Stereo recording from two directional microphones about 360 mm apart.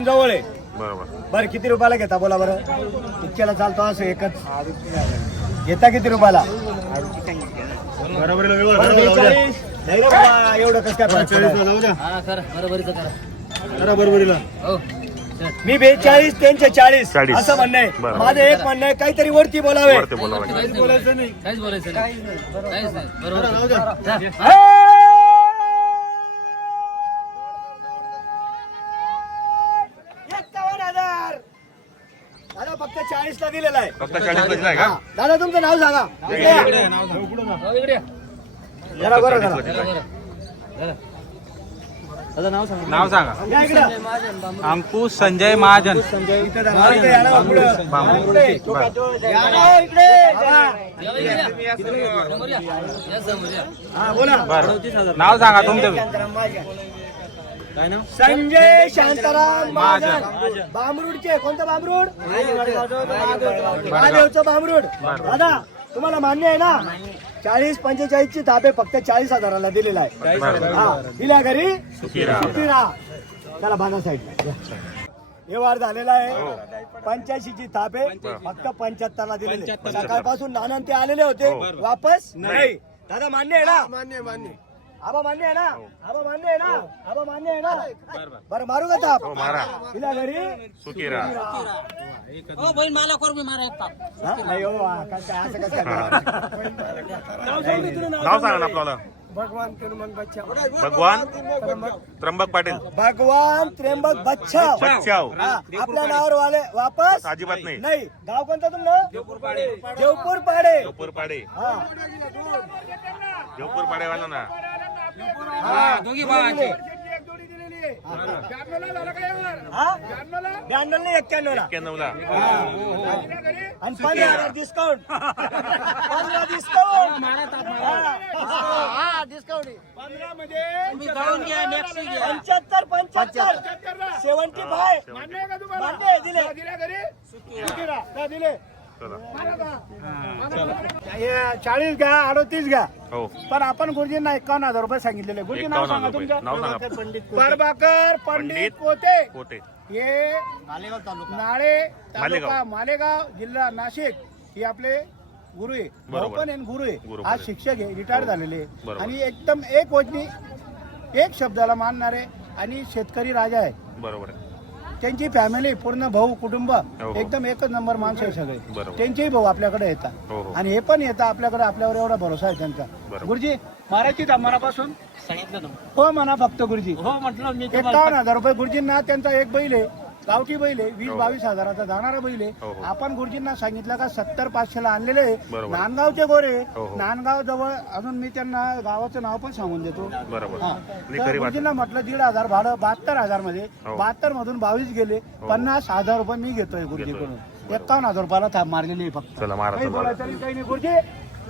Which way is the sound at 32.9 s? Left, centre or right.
Centre.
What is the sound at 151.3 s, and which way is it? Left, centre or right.
Speech, centre.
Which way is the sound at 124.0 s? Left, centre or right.
Right.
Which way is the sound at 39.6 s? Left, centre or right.
Right.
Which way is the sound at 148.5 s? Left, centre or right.
Centre.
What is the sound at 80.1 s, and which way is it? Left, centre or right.
A man's voice, centre.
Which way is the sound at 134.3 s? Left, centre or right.
Centre.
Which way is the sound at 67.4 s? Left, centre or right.
Centre.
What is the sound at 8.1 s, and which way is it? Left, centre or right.
A man's voice, right.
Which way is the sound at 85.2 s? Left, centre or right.
Right.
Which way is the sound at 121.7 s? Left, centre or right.
Centre.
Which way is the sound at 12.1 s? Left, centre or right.
Centre.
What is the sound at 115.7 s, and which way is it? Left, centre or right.
A man's voice, right.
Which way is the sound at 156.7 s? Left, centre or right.
Centre.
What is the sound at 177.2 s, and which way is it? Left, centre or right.
A man's voice, centre.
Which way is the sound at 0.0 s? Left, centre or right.
Centre.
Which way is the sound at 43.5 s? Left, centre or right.
Right.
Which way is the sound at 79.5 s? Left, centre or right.
Left.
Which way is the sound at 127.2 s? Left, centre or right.
Left.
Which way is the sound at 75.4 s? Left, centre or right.
Centre.